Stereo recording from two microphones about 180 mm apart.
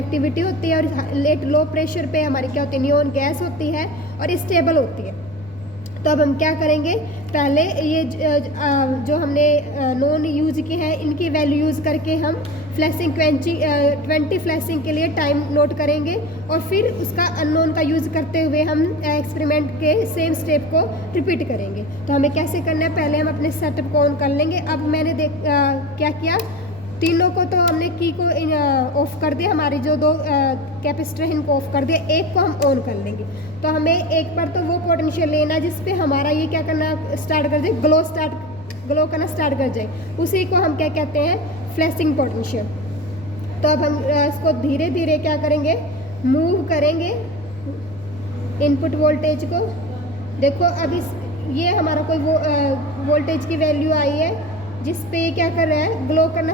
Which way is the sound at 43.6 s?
40° left (ahead or behind).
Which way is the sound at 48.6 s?
45° left (ahead or behind).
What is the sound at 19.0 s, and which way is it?
A woman's voice, 50° left (ahead or behind).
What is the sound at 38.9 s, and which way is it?
A woman's voice, 45° left (ahead or behind).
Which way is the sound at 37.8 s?
45° left (ahead or behind).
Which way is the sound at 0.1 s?
50° left (ahead or behind).